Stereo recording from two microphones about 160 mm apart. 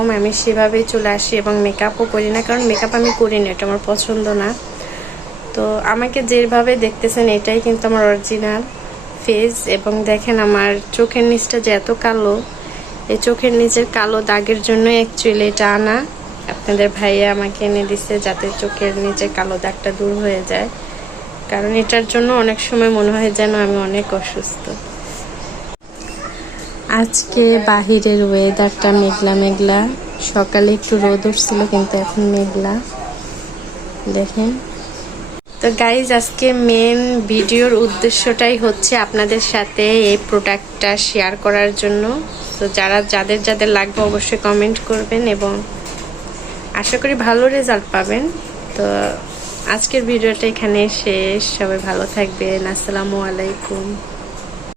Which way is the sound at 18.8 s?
5° left (ahead or behind).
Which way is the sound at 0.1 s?
15° left (ahead or behind).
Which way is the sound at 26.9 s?
15° left (ahead or behind).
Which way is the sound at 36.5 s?
15° left (ahead or behind).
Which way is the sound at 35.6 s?
15° left (ahead or behind).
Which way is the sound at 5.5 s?
10° left (ahead or behind).